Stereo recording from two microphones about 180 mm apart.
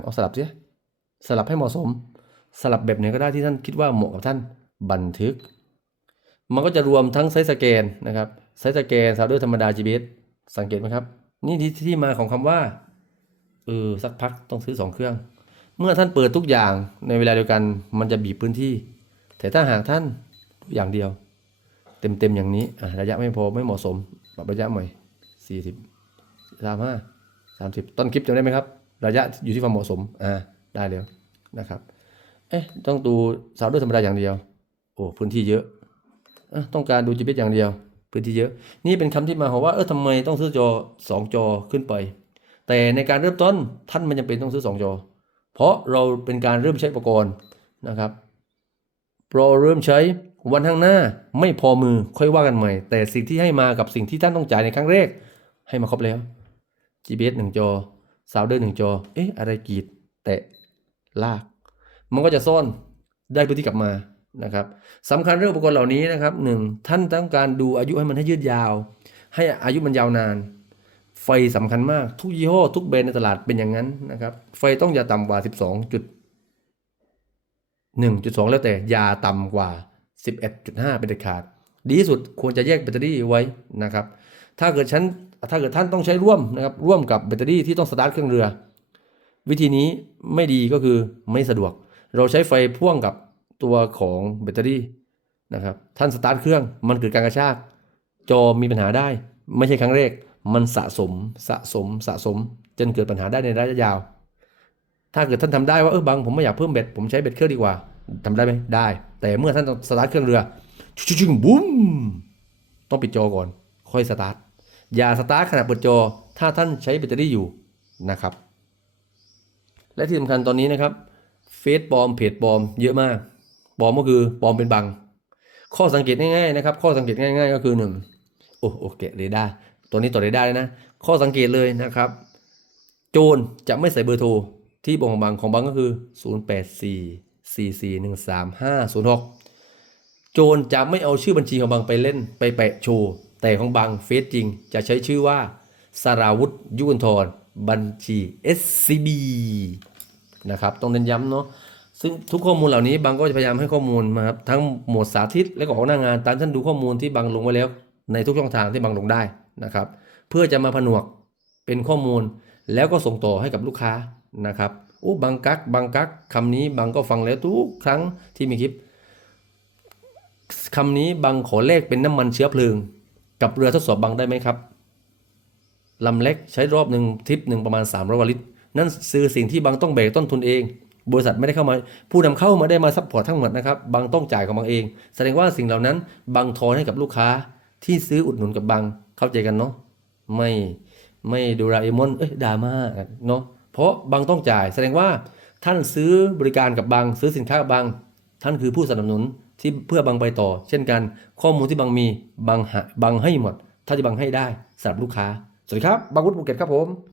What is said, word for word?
เอาสลับสิสลับให้เหมาะสมสลับแบบไหนก็ได้ที่ท่านคิดว่าเหมาะกับท่านบันทึกมันก็จะรวมทั้งไซส์สแกนนะครับไซส์สแกนซาวเดอร์ธรรมดา จี พี เอส สังเกตไหมครับนี่ที่ที่มาของคำว่าเออสักพักต้องซื้อสองเครื่องเมื่อท่านเปิดทุกอย่างในเวลาเดียวกันมันจะบีบพื้นที่แต่ถ้าหากท่านอย่างเดียวเต็มๆอย่างนี้ระยะไม่พอไม่เหมาะสมปรับระยะใหม่สี่สิบ สามสิบห้า สามสิบต้นคลิปจำได้ไหมครับระยะอยู่ที่ความเหมาะสมอ่าได้แล้วนะครับเอ๊ะต้องดูซาวเดอร์ธรรมดาอย่างเดียวโอ้พื้นที่เยอะอ่ะต้องการดู จี พี เอส อย่างเดียวพื้นที่เยอะนี่เป็นคำที่มาของว่าเออทำไมต้องซื้อจอสองจอขึ้นไปแต่ในการเริ่มต้นท่านไม่จำเป็นต้องซื้อสองจอเพราะเราเป็นการเริ่มใช้อุปกรณ์นะครับเราเริ่มใช้วันข้างหน้าไม่พอมือค่อยว่ากันใหม่แต่สิ่งที่ให้มากับสิ่งที่ท่านต้องจ่ายในครั้งแรกให้มาครบแล้ว จี พี เอส หนึ่งจอซาวเดอร์หนึ่งจอเอ๊ะอะไรกรีดแตะลากมันก็จะซ่อนได้พื้นที่กลับมานะครับสำคัญเรื่องอุปกรณ์เหล่านี้นะครับหนึ่งท่านต้องการดูอายุให้มันให้ยืดยาวให้อายุมันยาวนานไฟสำคัญมากทุกยี่ห้อทุกแบรนด์ในตลาดเป็นอย่างนั้นนะครับไฟต้องอย่าต่ำกว่า สิบสองจุดหนึ่งจุดสอง แล้วแต่อย่าต่ำกว่า สิบเอ็ดจุดห้า เป็นเด็ดขาดดีที่สุดควรจะแยกแบตเตอรี่ไว้นะครับถ้าเกิดฉันถ้าเกิดท่านต้องใช้ร่วมนะครับร่วมกับแบตเตอรี่ที่ต้องสตาร์ทเครื่องเรือวิธีนี้ไม่ดีก็คือไม่สะดวกเราใช้ไฟพ่วงกับตัวของแบตเตอรี่นะครับท่านสตาร์ทเครื่องมันเกิดการกระชากจอมีปัญหาได้ไม่ใช่ครั้งแรกมันสะสมสะสมสะสมจนเกิดปัญหาได้ในระยะยาวถ้าเกิดท่านทำได้ว่าเออบางผมไม่อยากเพิ่มแบตผมใช้แบตเครื่องดีกว่าทำได้ไหมได้แต่เมื่อท่านต้องสตาร์ทเครื่องเรือชึ่งบุ้มต้องปิดจอก่อนค่อยสตาร์ทอย่าสตาร์ทขณะเปิดจอถ้าท่านใช้แบตเตอรี่อยู่นะครับและที่สำคัญตอนนี้นะครับเฟซปลอมเพจปลอมเยอะมากปลอมก็คือปลอมเป็นบังข้อสังเกตง่ายๆนะครับข้อสังเกตง่ายๆก็คือหนึ่งโอ้โอเคเรดาร์ตัวนี้ต่อเรดาร์เลยนะข้อสังเกตเลยนะครับโจรจะไม่ใส่เบอร์โทรที่บอกของบังของบังก็คือศูนย์ แปด สี่ สี่ สี่ หนึ่ง สาม ห้า ศูนย์ หกโจรจะไม่เอาชื่อบัญชีของบังไปเล่นไปแปะโชว์แต่ของบังเฟซจริงจะใช้ชื่อว่าสราวุธยุวธรบัญชี เอส ซี บี นะครับต้องเน้นย้ำเนาะซึ่งทุกข้อมูลเหล่านี้บางก็จะพยายามให้ข้อมูลมาครับทั้งหมวดสาธิตและก็ของหน้างานตามท่านดูข้อมูลที่บางลงไว้แล้วในทุกช่องทางที่บางลงได้นะครับเพื่อจะมาผนวกเป็นข้อมูลแล้วก็ส่งต่อให้กับลูกค้านะครับโอ้บางกักบางกักคำนี้บางก็ฟังแล้วทุกครั้งที่มีคลิปคำนี้บางขอเลขเป็นน้ำมันเชื้อเพลิงกับเรือทดสอบบางได้ไหมครับลำเล็กใช้รอบหนึ่งทริปหนึ่งประมาณสามร้อยลิตรนั่นคือสิ่งที่บางต้องแบกต้นทุนเองบริษัทไม่ได้เข้ามาผู้นำเข้ามาได้มาซัพพอร์ตทั้งหมดนะครับบางต้องจ่ายของบางเองแสดงว่าสิ่งเหล่านั้นบางทอนให้กับลูกค้าที่ซื้ออุดหนุนกับบางเข้าใจกันเนาะไม่ไม่โดราเอมอนเอ้ยดราม่าเนาะเพราะบางต้องจ่ายแสดงว่าท่านซื้อบริการกับบางซื้อสินค้ากับบางท่านคือผู้สนับสนุนที่เพื่อบางไปต่อเช่นกันข้อมูลที่บางมีบางบางให้หมดถ้าจะบางให้ได้สำหรับลูกค้าสวัสดีครับบางวุฒิภูเก็ตครับผม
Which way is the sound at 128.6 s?
40° right (ahead or behind).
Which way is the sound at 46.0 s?
35° right (ahead or behind).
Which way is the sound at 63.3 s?
40° right (ahead or behind).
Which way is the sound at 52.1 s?
45° right (ahead or behind).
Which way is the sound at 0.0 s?
30° right (ahead or behind).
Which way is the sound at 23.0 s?
40° right (ahead or behind).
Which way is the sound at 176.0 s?
50° right (ahead or behind).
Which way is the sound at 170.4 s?
55° right (ahead or behind).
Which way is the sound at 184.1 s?
40° right (ahead or behind).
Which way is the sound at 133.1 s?
50° right (ahead or behind).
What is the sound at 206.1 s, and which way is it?
Speech, 20° right (ahead or behind).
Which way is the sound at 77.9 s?
55° right (ahead or behind).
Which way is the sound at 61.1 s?
35° right (ahead or behind).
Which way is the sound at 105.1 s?
45° right (ahead or behind).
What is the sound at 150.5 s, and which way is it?
Speech, 35° right (ahead or behind).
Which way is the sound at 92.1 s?
40° right (ahead or behind).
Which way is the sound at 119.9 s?
20° right (ahead or behind).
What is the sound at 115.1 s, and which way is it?
Speech, 45° right (ahead or behind).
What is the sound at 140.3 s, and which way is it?
Speech, 50° right (ahead or behind).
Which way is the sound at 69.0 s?
50° right (ahead or behind).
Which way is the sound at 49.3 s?
45° right (ahead or behind).